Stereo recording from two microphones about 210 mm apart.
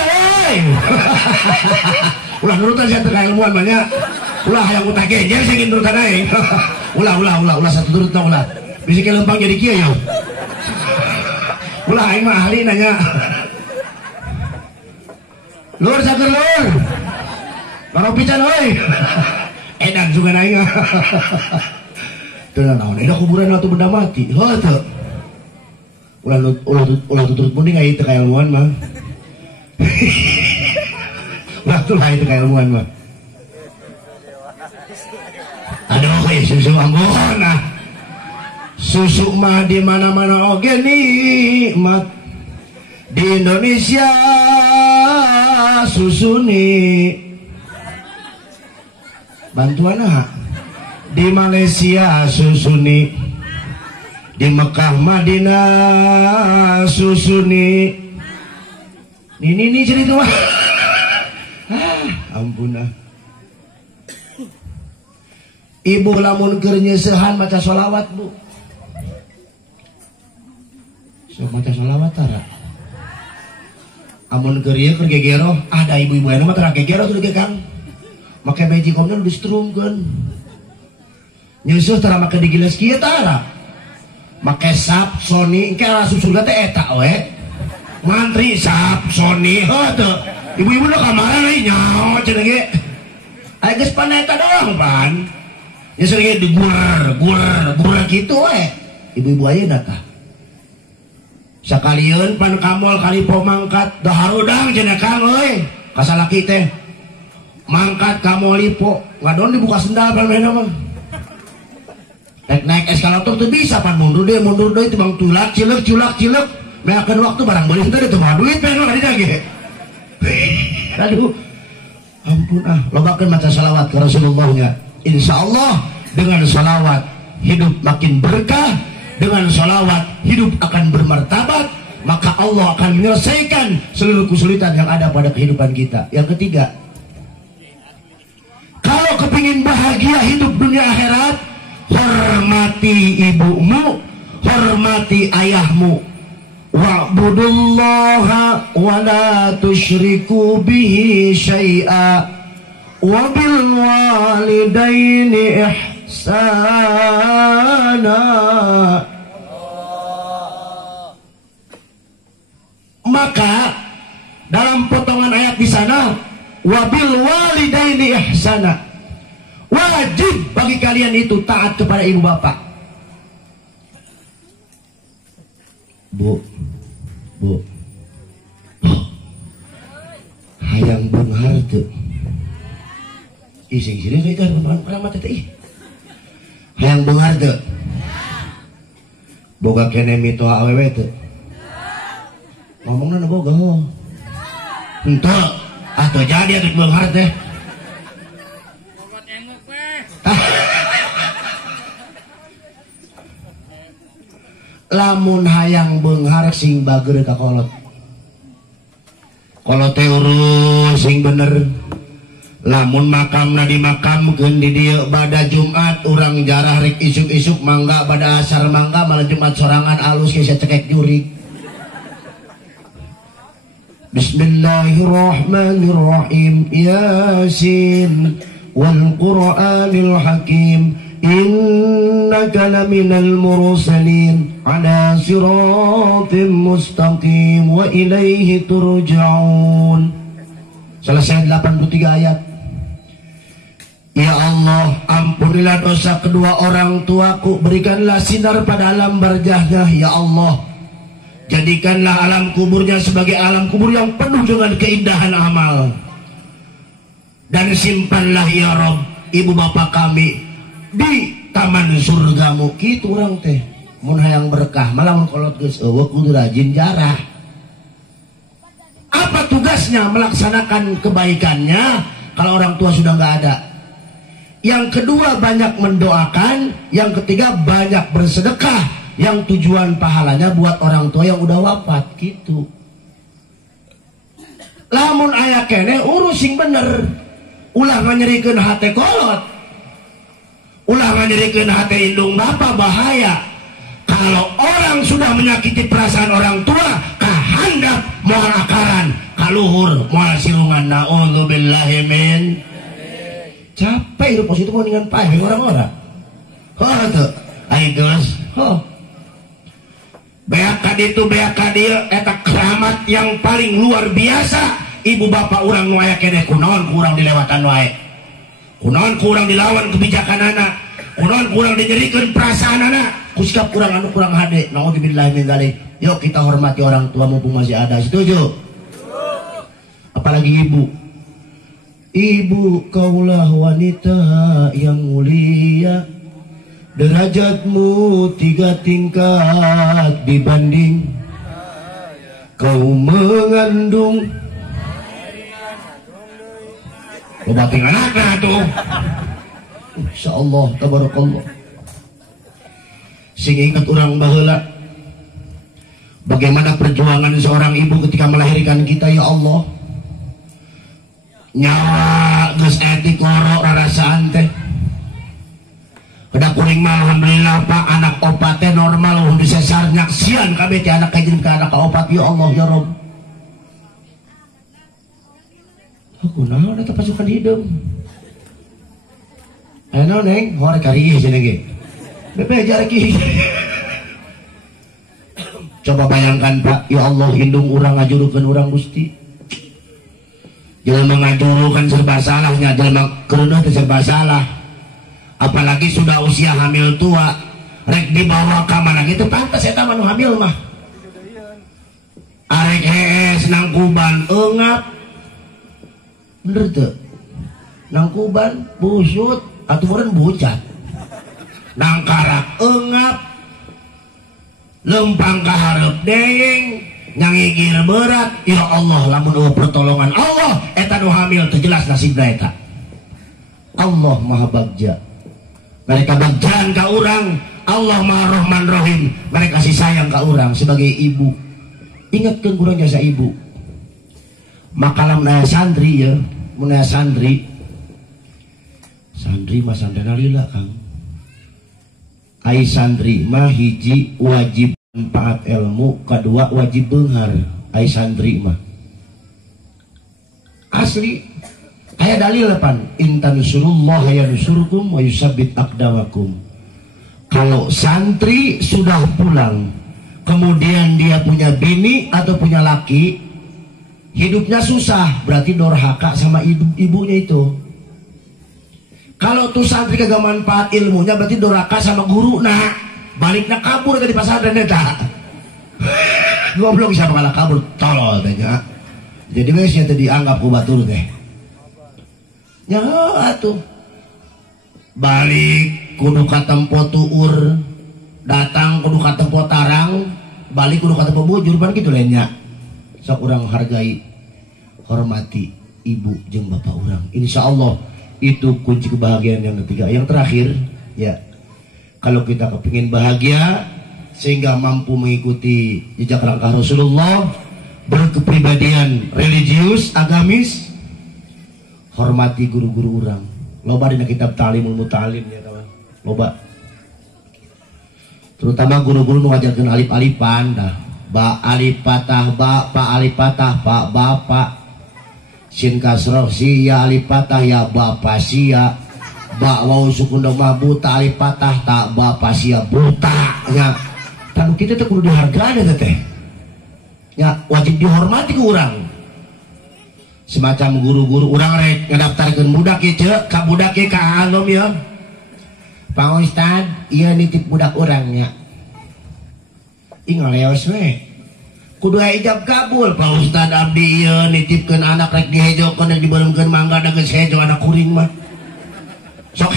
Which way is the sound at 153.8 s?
50° right (ahead or behind).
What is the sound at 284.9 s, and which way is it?
A man's voice, 50° right (ahead or behind).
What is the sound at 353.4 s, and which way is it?
A man's voice, 50° right (ahead or behind).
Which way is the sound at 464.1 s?
50° right (ahead or behind).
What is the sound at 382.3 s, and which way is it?
A man's voice, 50° right (ahead or behind).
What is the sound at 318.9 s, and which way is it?
A man's voice, 50° right (ahead or behind).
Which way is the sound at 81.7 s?
45° right (ahead or behind).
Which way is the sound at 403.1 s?
50° right (ahead or behind).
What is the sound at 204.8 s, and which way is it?
A man's voice, 50° right (ahead or behind).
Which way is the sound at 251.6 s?
50° right (ahead or behind).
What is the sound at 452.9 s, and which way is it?
A man's voice, 50° right (ahead or behind).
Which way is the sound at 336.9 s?
50° right (ahead or behind).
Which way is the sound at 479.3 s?
50° right (ahead or behind).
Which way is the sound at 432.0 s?
50° right (ahead or behind).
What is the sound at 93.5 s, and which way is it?
A man's voice, 45° right (ahead or behind).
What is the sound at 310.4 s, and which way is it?
A man's voice, 50° right (ahead or behind).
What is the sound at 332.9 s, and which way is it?
Mantra, 50° right (ahead or behind).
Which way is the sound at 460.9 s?
50° right (ahead or behind).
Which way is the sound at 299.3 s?
50° right (ahead or behind).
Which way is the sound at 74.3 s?
50° right (ahead or behind).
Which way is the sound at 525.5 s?
50° right (ahead or behind).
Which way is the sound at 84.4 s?
50° right (ahead or behind).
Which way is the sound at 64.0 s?
35° right (ahead or behind).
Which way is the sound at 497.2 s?
50° right (ahead or behind).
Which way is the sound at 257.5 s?
50° right (ahead or behind).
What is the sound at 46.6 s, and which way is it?
Mantra, 50° right (ahead or behind).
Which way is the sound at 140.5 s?
50° right (ahead or behind).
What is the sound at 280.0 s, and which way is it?
A man's voice, 50° right (ahead or behind).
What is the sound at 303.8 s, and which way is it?
A man's voice, 50° right (ahead or behind).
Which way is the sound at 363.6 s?
60° right (ahead or behind).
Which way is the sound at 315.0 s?
50° right (ahead or behind).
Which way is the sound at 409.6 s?
50° right (ahead or behind).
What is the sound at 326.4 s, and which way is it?
Mantra, 50° right (ahead or behind).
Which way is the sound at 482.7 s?
50° right (ahead or behind).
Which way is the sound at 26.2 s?
50° right (ahead or behind).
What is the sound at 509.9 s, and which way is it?
A man's voice, 50° right (ahead or behind).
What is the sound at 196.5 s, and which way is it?
A man's voice, 50° right (ahead or behind).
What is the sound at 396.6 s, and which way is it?
A man's voice, 55° right (ahead or behind).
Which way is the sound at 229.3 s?
50° right (ahead or behind).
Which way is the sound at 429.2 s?
45° right (ahead or behind).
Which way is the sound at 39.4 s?
50° right (ahead or behind).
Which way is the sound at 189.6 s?
50° right (ahead or behind).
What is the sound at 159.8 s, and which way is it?
Chant, 10° right (ahead or behind).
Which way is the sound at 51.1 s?
45° right (ahead or behind).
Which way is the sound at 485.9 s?
45° right (ahead or behind).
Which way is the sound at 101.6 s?
50° right (ahead or behind).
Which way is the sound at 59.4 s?
50° right (ahead or behind).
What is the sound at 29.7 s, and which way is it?
Speech, 50° right (ahead or behind).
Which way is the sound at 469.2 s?
45° right (ahead or behind).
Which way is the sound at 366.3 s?
50° right (ahead or behind).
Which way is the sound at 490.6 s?
50° right (ahead or behind).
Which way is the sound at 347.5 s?
50° right (ahead or behind).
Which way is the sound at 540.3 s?
50° right (ahead or behind).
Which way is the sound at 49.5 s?
45° right (ahead or behind).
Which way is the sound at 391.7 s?
50° right (ahead or behind).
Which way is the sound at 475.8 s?
50° right (ahead or behind).